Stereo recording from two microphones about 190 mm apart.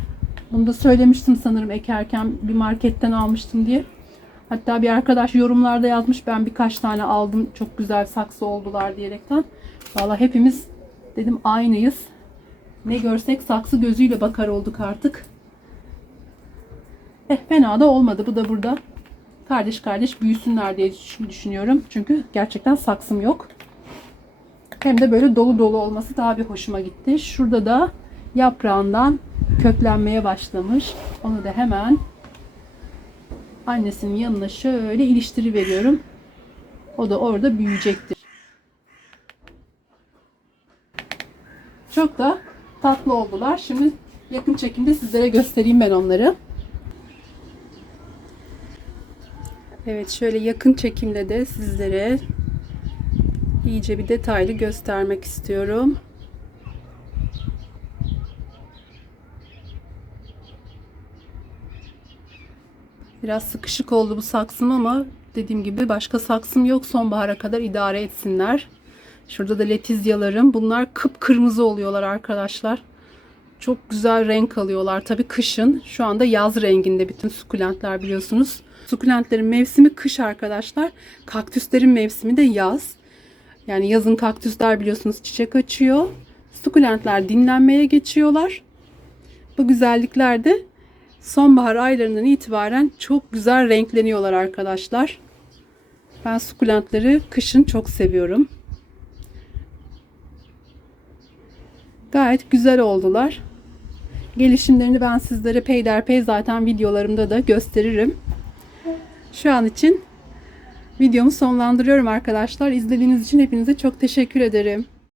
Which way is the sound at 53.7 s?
Centre (ahead or behind).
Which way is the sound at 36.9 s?
5° right (ahead or behind).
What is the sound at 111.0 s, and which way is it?
Speech, centre (ahead or behind).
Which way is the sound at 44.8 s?
25° left (ahead or behind).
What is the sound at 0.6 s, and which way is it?
Speech, 15° left (ahead or behind).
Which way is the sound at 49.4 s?
5° left (ahead or behind).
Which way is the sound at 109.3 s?
Centre (ahead or behind).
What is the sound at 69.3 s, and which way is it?
Speech, 5° left (ahead or behind).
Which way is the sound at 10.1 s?
Centre (ahead or behind).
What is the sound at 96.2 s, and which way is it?
Speech, centre (ahead or behind).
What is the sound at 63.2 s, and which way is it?
A woman's voice, centre (ahead or behind).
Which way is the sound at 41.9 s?
10° left (ahead or behind).